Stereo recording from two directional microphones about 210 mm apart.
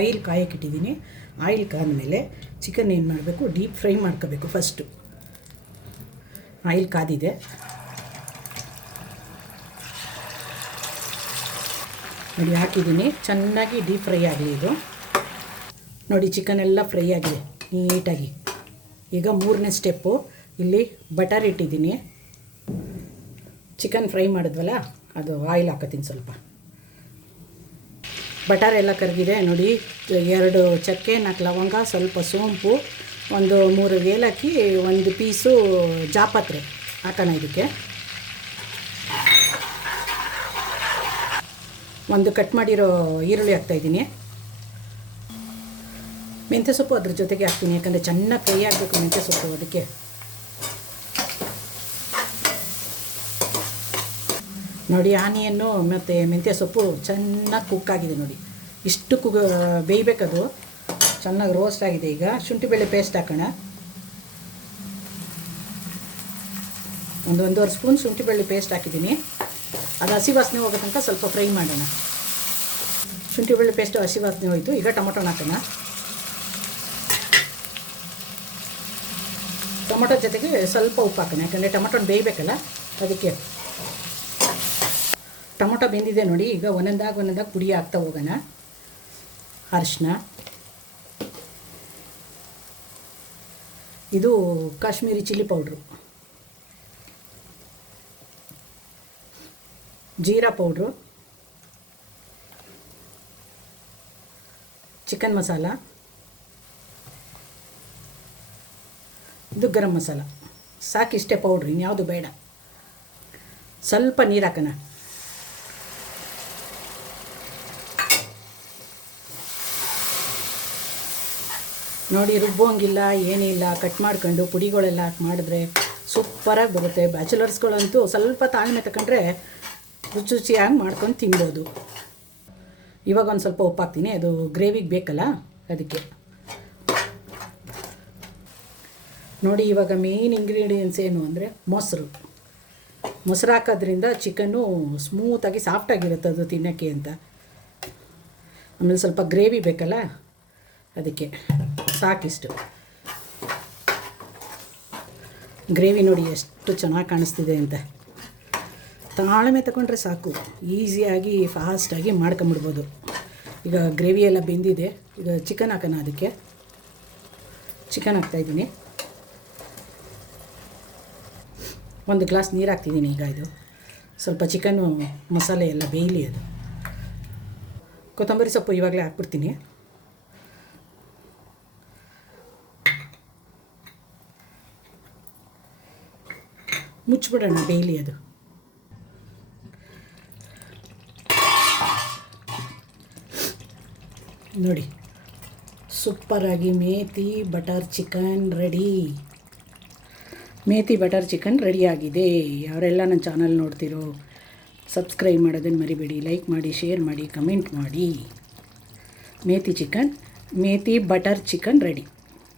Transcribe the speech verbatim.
Oil ಕಾಯಕ್ಕಿಟ್ಟಿದ್ದೀನಿ. Oil ಕಾದ್ಮೇಲೆ chicken ಏನು ಮಾಡಬೇಕು, deep fry ಮಾಡ್ಕೋಬೇಕು. ಫಸ್ಟು ಆಯಿಲ್ ಕಾದಿದೆ, ನೋಡಿ ಹಾಕಿದ್ದೀನಿ. ಚೆನ್ನಾಗಿ ಡೀಪ್ ಫ್ರೈ ಆಗಲಿ ಇದು. ನೋಡಿ ಚಿಕನ್ ಎಲ್ಲ ಫ್ರೈ ಆಗಿದೆ ನೀಟಾಗಿ. ಈಗ ಮೂರನೇ ಸ್ಟೆಪ್ಪು, ಇಲ್ಲಿ ಬಟರ್ ಇಟ್ಟಿದ್ದೀನಿ. ಚಿಕನ್ ಫ್ರೈ ಮಾಡಿದ್ವಲ್ಲ ಅದು ಆಯಿಲ್ ಹಾಕೋತೀನಿ ಸ್ವಲ್ಪ. ಬಟರ್ ಎಲ್ಲ ಕರಗಿದೆ ನೋಡಿ. ಎರಡು ಚಕ್ಕೆ, ನಾಲ್ಕು ಲವಂಗ, ಸ್ವಲ್ಪ ಸೋಂಪು, ಒಂದು ಮೂರು ಏಲಕ್ಕಿ, ಒಂದು ಪೀಸು ಜಾಪತ್ರೆ ಹಾಕೋಣ ಇದಕ್ಕೆ. ಒಂದು ಕಟ್ ಮಾಡಿರೋ ಈರುಳ್ಳಿ ಹಾಕ್ತಾಯಿದ್ದೀನಿ. ಮೆಂತ್ಯ ಸೊಪ್ಪು ಅದ್ರ ಜೊತೆಗೆ ಹಾಕ್ತೀನಿ, ಯಾಕಂದರೆ ಚೆನ್ನಾಗಿ ಫ್ರೈ ಆಗಬೇಕು ಮೆಂತ್ಯ ಸೊಪ್ಪು. ಅದಕ್ಕೆ ನೋಡಿ ಆನಿಯನ್ನು ಮತ್ತು ಮೆಂತ್ಯ ಸೊಪ್ಪು ಚೆನ್ನಾಗಿ ಕುಕ್ಕಾಗಿದೆ ನೋಡಿ. ಇಷ್ಟು ಕುಗ್ ಬೇಯಬೇಕದು, ಚೆನ್ನಾಗಿ ರೋಸ್ಟ್ ಆಗಿದೆ. ಈಗ ಶುಂಠಿ ಬೆಳ್ಳುಳ್ಳಿ ಪೇಸ್ಟ್ ಹಾಕೋಣ. ಒಂದು ಒಂದೂವರೆ ಸ್ಪೂನ್ ಶುಂಠಿ ಬೆಳ್ಳುಳ್ಳಿ ಪೇಸ್ಟ್ ಹಾಕಿದ್ದೀನಿ. ಅದು ಹಸಿ ವಾಸನೆ ಹೋಗೋ ತನಕ ಸ್ವಲ್ಪ ಫ್ರೈ ಮಾಡೋಣ. ಶುಂಠಿ ಬೆಳ್ಳುಳ್ಳಿ ಪೇಸ್ಟು ಹಸಿ ವಾಸನೆ ಹೋಯಿತು. ಈಗ ಟೊಮೊಟೊನ ಹಾಕೋಣ. ಟೊಮೊಟೊ ಜೊತೆಗೆ ಸ್ವಲ್ಪ ಉಪ್ಪು ಹಾಕೋಣ, ಯಾಕಂದರೆ ಟೊಮೊಟೊನ ಬೇಯಬೇಕಲ್ಲ ಅದಕ್ಕೆ. ಟೊಮೊಟೊ ಬೆಂದಿದೆ ನೋಡಿ. ಈಗ ಒಂದೊಂದಾಗಿ ಒಂದೊಂದಾಗಿ ಪುಡಿ ಹಾಕ್ತಾ ಹೋಗೋಣ. ಅರಿಶಿನ, ಇದು Kashmiri chilli powder, jeera powder, chicken masala, ಇದು ಗರಂ ಮಸಾಲ. ಸಾಕಿಷ್ಟೇ ಪೌಡ್ರು, ಇನ್ಯಾವುದು ಬೇಡ. ಸ್ವಲ್ಪ ನೀರು ಹಾಕೋಣ. ನೋಡಿ ರುಬ್ಬೋಂಗಿಲ್ಲ ಏನಿಲ್ಲ, ಕಟ್ ಮಾಡ್ಕೊಂಡು ಪುಡಿಗಳೆಲ್ಲ ಹಾಕಿ ಮಾಡಿದ್ರೆ ಸೂಪರಾಗಿ ಬರುತ್ತೆ. ಬ್ಯಾಚುಲರ್ಸ್ಗಳಂತೂ ಸ್ವಲ್ಪ ತಾಳ್ಮೆ ತಗೊಂಡ್ರೆ ರುಚಿ ರುಚಿಯಾಗಿ ಮಾಡ್ಕೊಂಡು ತಿನ್ಬೋದು. ಇವಾಗ ಒಂದು ಸ್ವಲ್ಪ ಉಪ್ಪು ಹಾಕ್ತೀನಿ, ಅದು ಗ್ರೇವಿಗೆ ಬೇಕಲ್ಲ ಅದಕ್ಕೆ. ನೋಡಿ ಇವಾಗ ಮೇಯ್ನ್ ಇಂಗ್ರೀಡಿಯೆಂಟ್ಸ್ ಏನು ಅಂದರೆ ಮೊಸರು. ಮೊಸರು ಹಾಕೋದ್ರಿಂದ ಚಿಕನ್ನು ಸ್ಮೂತಾಗಿ ಸಾಫ್ಟಾಗಿರುತ್ತೆ ಅದು ತಿನ್ನೋಕ್ಕೆ ಅಂತ. ಆಮೇಲೆ ಸ್ವಲ್ಪ ಗ್ರೇವಿ ಬೇಕಲ್ಲ ಅದಕ್ಕೆ. ಸಾಕಿಷ್ಟು ಗ್ರೇವಿ ನೋಡಿ ಎಷ್ಟು ಚೆನ್ನಾಗಿ ಕಾಣಿಸ್ತಿದೆ ಅಂತ. ತಾಳ್ಮೆ ತಗೊಂಡ್ರೆ ಸಾಕು, ಈಸಿಯಾಗಿ ಫಾಸ್ಟಾಗಿ ಮಾಡ್ಕೊಂಬಿಡ್ಬೋದು. ಈಗ ಗ್ರೇವಿ ಎಲ್ಲ ಬೆಂದಿದೆ. ಈಗ ಚಿಕನ್ ಹಾಕೋಣ. ಅದಕ್ಕೆ ಚಿಕನ್ ಹಾಕ್ತಾಯಿದ್ದೀನಿ. ಒಂದು ಗ್ಲಾಸ್ ನೀರು ಹಾಕ್ತಿದ್ದೀನಿ. ಈಗ ಇದು ಸ್ವಲ್ಪ ಚಿಕನ್ನು ಮಸಾಲೆ ಎಲ್ಲ ಬೇಯಲಿ. ಅದು ಕೊತ್ತಂಬರಿ ಸೊಪ್ಪು ಇವಾಗಲೇ ಹಾಕ್ಬಿಡ್ತೀನಿ. ಮುಚ್ಚಿಬಿಡೋಣ ಬೇಯಲಿ ಅದು. ನೋಡಿ ಸೂಪರಾಗಿ methi butter chicken ready. Methi butter chicken ರೆಡಿಯಾಗಿದೆ. ಯಾರೆಲ್ಲ ನನ್ನ ಚಾನಲ್ ನೋಡ್ತಿರೋ ಸಬ್ಸ್ಕ್ರೈಬ್ ಮಾಡೋದನ್ನು ಮರಿಬೇಡಿ. ಲೈಕ್ ಮಾಡಿ, ಶೇರ್ ಮಾಡಿ, ಕಮೆಂಟ್ ಮಾಡಿ. Methi chicken methi butter chicken ready.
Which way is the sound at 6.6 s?
55° right (ahead or behind).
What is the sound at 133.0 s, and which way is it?
Speech, 55° right (ahead or behind).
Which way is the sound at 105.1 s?
55° right (ahead or behind).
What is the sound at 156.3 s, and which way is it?
Speech, 50° right (ahead or behind).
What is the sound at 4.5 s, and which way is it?
Speech, 50° right (ahead or behind).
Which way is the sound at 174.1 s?
55° right (ahead or behind).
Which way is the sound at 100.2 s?
55° right (ahead or behind).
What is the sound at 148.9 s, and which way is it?
Speech, 55° right (ahead or behind).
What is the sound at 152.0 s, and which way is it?
Speech, 55° right (ahead or behind).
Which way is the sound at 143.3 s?
55° right (ahead or behind).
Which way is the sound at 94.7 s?
50° right (ahead or behind).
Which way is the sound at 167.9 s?
55° right (ahead or behind).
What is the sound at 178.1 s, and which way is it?
Speech, 55° right (ahead or behind).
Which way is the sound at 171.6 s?
55° right (ahead or behind).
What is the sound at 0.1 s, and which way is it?
Speech, 45° right (ahead or behind).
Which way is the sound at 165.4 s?
50° right (ahead or behind).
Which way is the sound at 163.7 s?
55° right (ahead or behind).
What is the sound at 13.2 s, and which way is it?
Speech, 55° right (ahead or behind).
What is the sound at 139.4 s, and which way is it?
Speech, 55° right (ahead or behind).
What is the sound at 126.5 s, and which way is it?
Speech, 55° right (ahead or behind).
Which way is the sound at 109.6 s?
55° right (ahead or behind).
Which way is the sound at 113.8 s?
55° right (ahead or behind).